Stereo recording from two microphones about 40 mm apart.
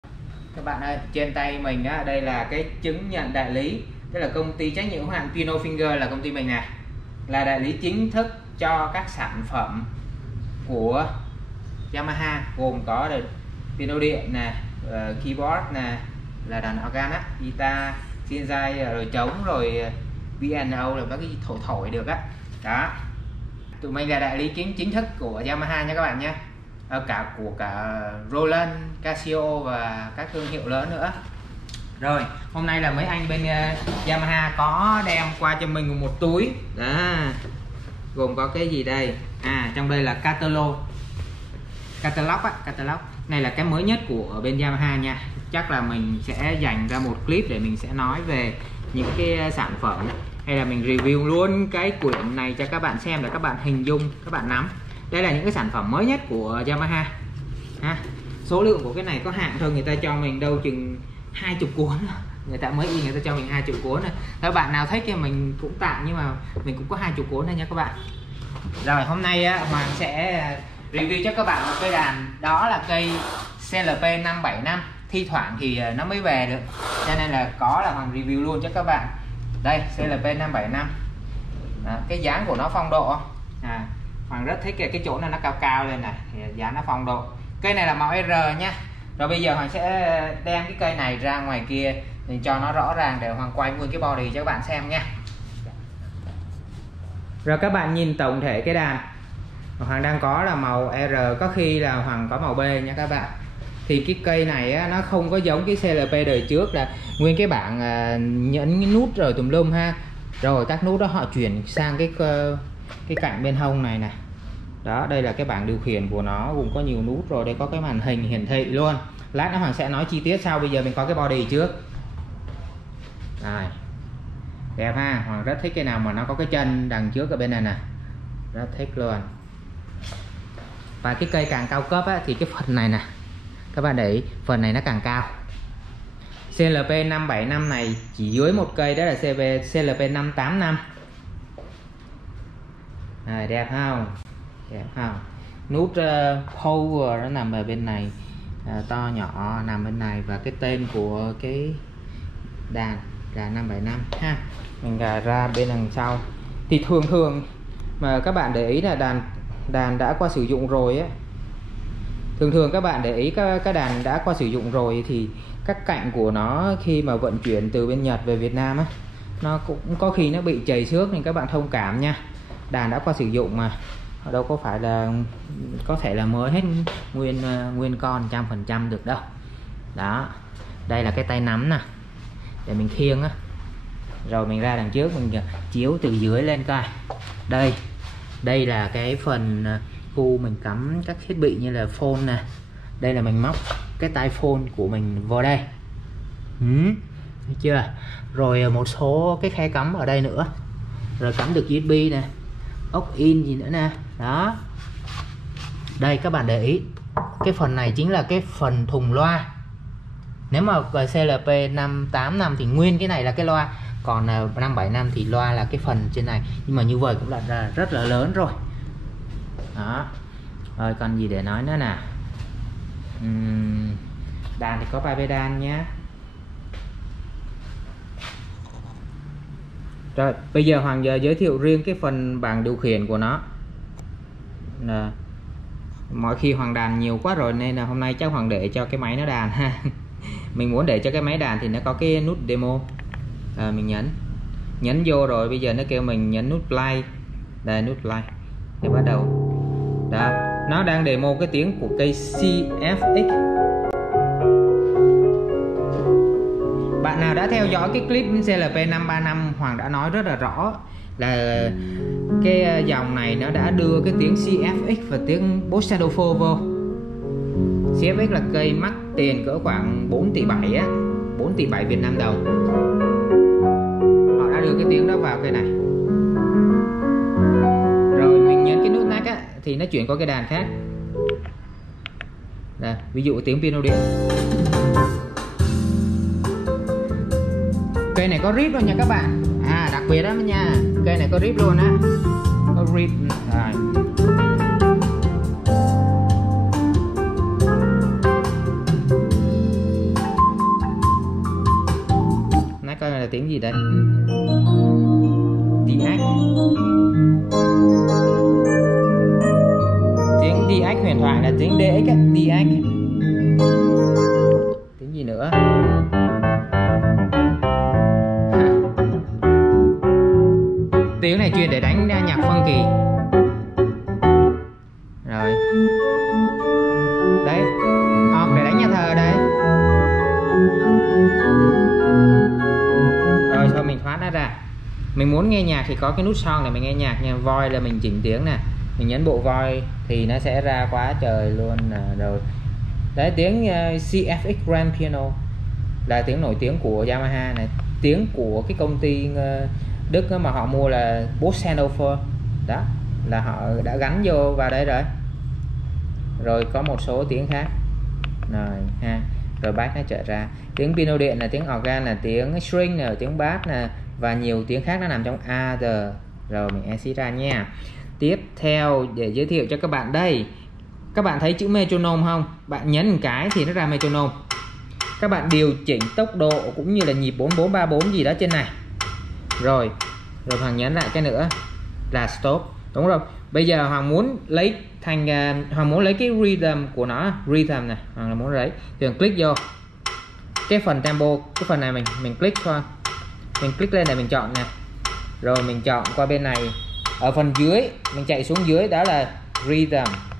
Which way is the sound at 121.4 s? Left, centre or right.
Left.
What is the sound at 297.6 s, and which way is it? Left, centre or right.
Music, centre.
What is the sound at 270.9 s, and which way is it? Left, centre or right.
Music, left.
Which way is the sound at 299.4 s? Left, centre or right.
Centre.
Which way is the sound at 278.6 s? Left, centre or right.
Centre.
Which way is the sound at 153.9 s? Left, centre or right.
Centre.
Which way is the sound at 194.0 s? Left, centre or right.
Left.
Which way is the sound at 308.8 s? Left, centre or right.
Left.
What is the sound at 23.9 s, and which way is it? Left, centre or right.
A man's voice, centre.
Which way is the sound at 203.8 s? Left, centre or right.
Centre.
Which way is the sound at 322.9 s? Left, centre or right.
Centre.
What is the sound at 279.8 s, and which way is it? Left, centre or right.
Speech, left.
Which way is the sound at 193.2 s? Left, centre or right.
Left.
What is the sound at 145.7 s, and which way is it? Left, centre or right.
Speech, left.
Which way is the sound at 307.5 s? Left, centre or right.
Centre.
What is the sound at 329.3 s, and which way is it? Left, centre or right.
Music, centre.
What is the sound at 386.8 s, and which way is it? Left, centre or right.
Speech, centre.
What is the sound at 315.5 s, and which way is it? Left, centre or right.
Organ, centre.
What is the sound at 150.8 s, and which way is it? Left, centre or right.
Speech, centre.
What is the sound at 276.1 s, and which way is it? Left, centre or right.
Music, centre.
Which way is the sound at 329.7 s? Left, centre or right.
Centre.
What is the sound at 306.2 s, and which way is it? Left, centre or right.
Organ, centre.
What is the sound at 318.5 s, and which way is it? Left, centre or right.
Piano, centre.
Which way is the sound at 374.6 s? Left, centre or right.
Left.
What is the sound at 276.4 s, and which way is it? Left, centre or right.
Music, left.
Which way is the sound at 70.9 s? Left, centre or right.
Centre.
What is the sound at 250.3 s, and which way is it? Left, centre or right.
Speech, centre.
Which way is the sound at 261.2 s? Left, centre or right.
Centre.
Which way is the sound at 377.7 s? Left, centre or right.
Centre.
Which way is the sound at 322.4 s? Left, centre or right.
Left.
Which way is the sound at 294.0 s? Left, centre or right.
Left.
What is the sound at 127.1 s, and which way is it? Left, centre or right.
Speech, left.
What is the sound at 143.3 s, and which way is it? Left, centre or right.
Speech, left.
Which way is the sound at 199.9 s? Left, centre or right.
Centre.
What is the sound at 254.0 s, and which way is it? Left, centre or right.
Music, left.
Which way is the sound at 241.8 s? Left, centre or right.
Centre.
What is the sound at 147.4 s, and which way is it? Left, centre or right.
Speech, left.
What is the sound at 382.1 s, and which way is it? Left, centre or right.
Speech, centre.